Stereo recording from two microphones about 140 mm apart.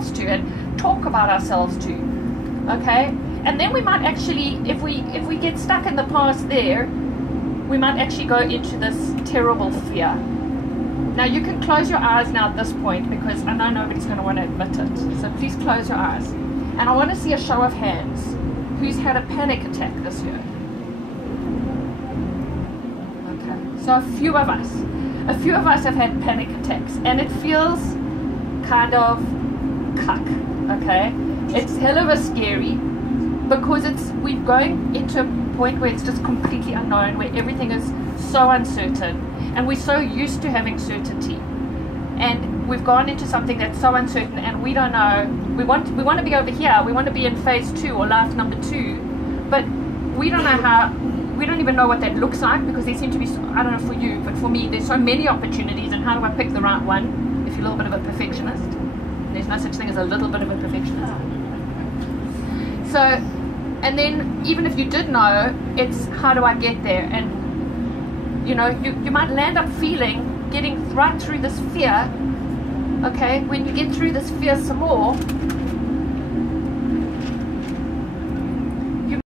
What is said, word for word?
to and talk about ourselves to. Okay, and then we might actually, if we if we get stuck in the past there, we might actually go into this terrible fear. Now you can close your eyes now at this point, because I know nobody's going to want to admit it. So please close your eyes. And I want to see a show of hands. Who's had a panic attack this year? Okay, so a few of us. A few of us have had panic attacks, and it feels kind of cuck, okay? It's hell of a scary, because it's we're going into a point where it's just completely unknown, where everything is so uncertain, and we're so used to having certainty, and we've gone into something that's so uncertain, and we don't know. We want we want to be over here. We want to be in phase two or life number two, but we don't know how. We don't even know what that looks like, because there seem to be, I don't know for you, but for me, there's so many opportunities, and how do I pick the right one if you're a little bit of a perfectionist? There's no such thing as a little bit of a perfectionist. So, and then even if you did know, it's how do I get there? And, you know, you, you might land up feeling, getting right through this fear, okay? When you get through this fear some more,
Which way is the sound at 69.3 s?
25° left (ahead or behind).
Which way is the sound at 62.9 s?
25° left (ahead or behind).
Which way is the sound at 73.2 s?
25° left (ahead or behind).